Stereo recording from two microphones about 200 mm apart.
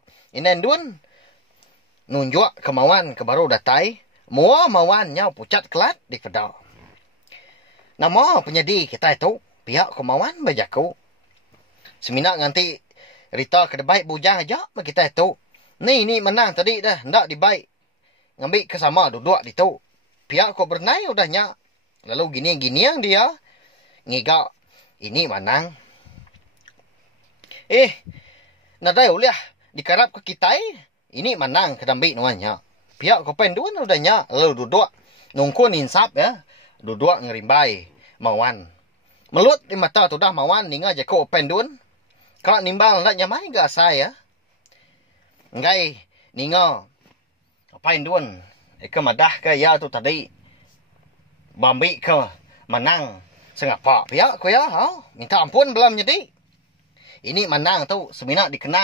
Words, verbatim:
Inan dun nunjuk kemauan ke baru datai. Mua mauannya pucat kelat di kedal. Nama penyedi kita itu pihak kemauan bajaku. Semina nganti Rita ke baik bujang aja kita itu. Ni ni menang tadi dah ndak di baik. Ngambil kesama duduk di tu. Pihak kok bernai udahnya. Lalu gini-gini yang dia ngigak ini menang. Eh, nadai uliah dikarap ke kita ini menang kedambi nuannya. Pihak kok penduan udahnya lalu duduk nungkun insap ya. Duduk ngerimbai mawan. Melut di mata tu dah mawan ninga je kok penduan. Kalau nimbang ndak nyamai gak saya. Ngai ninga penduan eka madah ke ya tu tadi. Bambi ke menang sengapa pihak ko ya ha minta ampun belum jadi. Ini menang tu semina dikenal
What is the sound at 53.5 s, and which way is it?
Speech, 25° left (ahead or behind).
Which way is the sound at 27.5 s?
30° left (ahead or behind).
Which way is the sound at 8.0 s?
30° left (ahead or behind).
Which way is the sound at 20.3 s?
30° left (ahead or behind).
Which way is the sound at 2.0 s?
25° left (ahead or behind).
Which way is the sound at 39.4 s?
30° left (ahead or behind).